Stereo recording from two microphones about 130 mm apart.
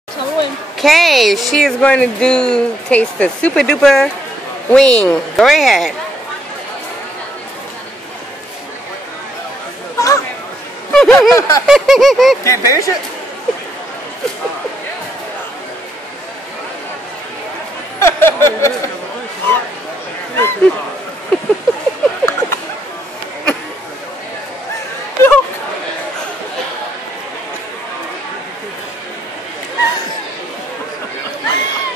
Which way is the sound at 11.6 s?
5° right (ahead or behind).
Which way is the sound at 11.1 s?
25° left (ahead or behind).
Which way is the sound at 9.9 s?
25° left (ahead or behind).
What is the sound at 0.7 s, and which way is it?
Speech, centre (ahead or behind).